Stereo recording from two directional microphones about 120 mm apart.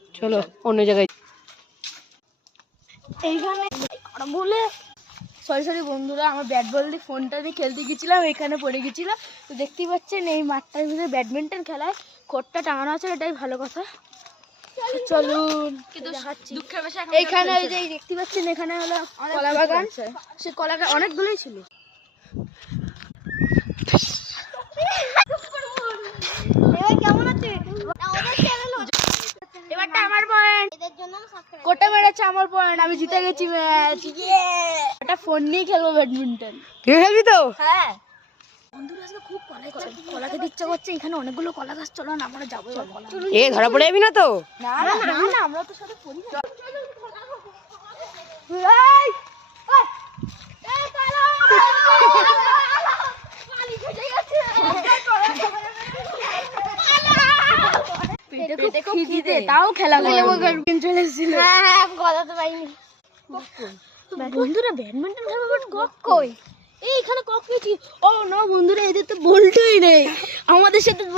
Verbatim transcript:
চলো অন্য জায়গায়। এইখানে বলে সরি সরি বন্ধুরা, আমার ব্যাট বল দিয়ে ফোনটা দিয়ে খেলতে গেছিলাম, এখানে পড়ে গেছিলাম। তো দেখতেই পাচ্ছেন এই মাঠটার ভিতরে ব্যাডমিন্টন খেলায় কোর্টটা টাঙানো আছে, এটাই ভালো কথা। চলুন এইখানে ওই যে দেখতে পাচ্ছেন এখানে হলো কলা বাগান, সে কলা বাগান অনেকগুলোই ছিল। কেমন আছে এবারটা আমার পয়েন্ট, কোটা মেরেছে আমার পয়েন্ট, আমি জিতে গেছি ম্যাচ। এটা ফোন নিয়ে খেলবো ব্যাডমিন্টন। তুই খেলবি তো? হ্যাঁ বন্ধুরা আজকে খুব কলা কলা খেতে ইচ্ছা করছে, এখানে অনেকগুলো কলা গাছ, চলো না আমরা যাবো। এ ধরা পড়ে যাবি না তো? না না না আমরা তো সাথে পড়ি না। এই এই পালা পানি খেতে গেছে পেটে খুব খিদে, তাও খেলা করব গেম চলে এসেছিল। হ্যাঁ হ্যাঁ কথা তো পাইনি। বন্ধুরা ব্যাডমিন্টন খেলবো বাট কক কই? এই এখানে কক পেয়েছি। ও না বন্ধুরা এদের তো বলটুই নেই, আমাদের সাথে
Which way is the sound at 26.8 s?
30° right (ahead or behind).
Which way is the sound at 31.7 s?
30° right (ahead or behind).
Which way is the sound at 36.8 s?
10° left (ahead or behind).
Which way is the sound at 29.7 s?
15° right (ahead or behind).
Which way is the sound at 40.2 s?
20° right (ahead or behind).